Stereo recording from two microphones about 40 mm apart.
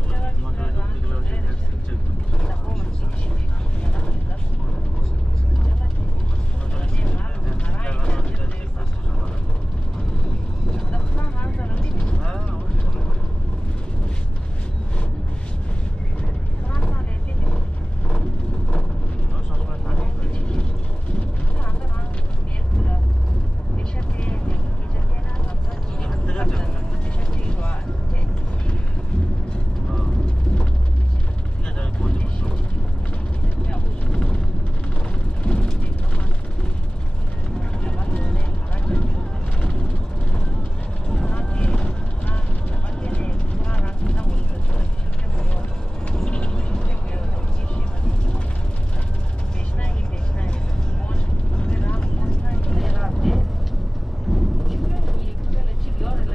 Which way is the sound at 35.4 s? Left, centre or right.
Left.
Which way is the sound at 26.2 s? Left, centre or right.
Left.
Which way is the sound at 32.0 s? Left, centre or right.
Left.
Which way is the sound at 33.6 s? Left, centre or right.
Left.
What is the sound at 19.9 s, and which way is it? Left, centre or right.
Vehicle, left.